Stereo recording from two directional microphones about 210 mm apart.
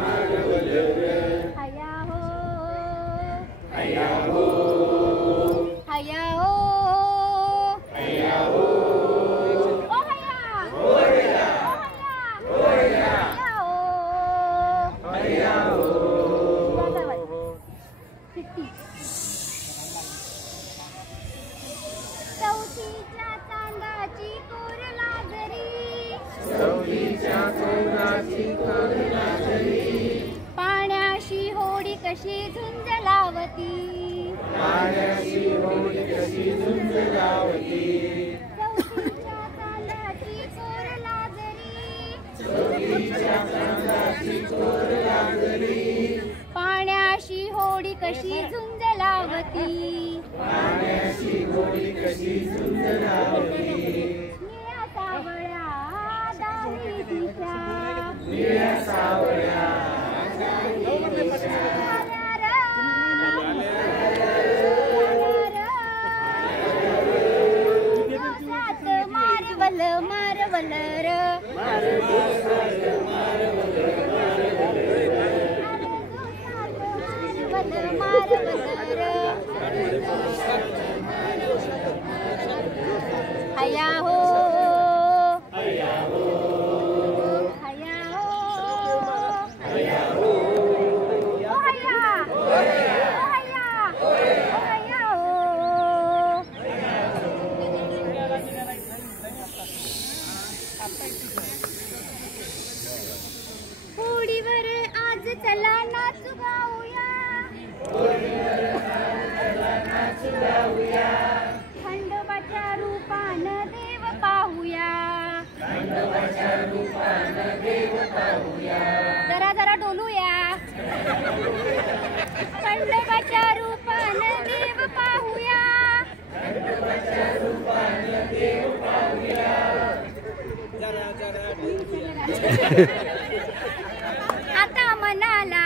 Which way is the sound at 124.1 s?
25° right (ahead or behind).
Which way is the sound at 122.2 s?
5° right (ahead or behind).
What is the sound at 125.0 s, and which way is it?
Child singing, 5° right (ahead or behind).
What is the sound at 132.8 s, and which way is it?
Speech, 5° left (ahead or behind).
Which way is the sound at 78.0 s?
5° left (ahead or behind).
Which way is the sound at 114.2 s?
Centre (ahead or behind).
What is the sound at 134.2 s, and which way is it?
Chatter, centre (ahead or behind).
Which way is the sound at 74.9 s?
50° right (ahead or behind).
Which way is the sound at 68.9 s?
10° left (ahead or behind).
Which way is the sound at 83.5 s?
Centre (ahead or behind).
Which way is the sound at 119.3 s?
10° right (ahead or behind).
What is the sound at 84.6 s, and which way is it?
Child singing, 5° right (ahead or behind).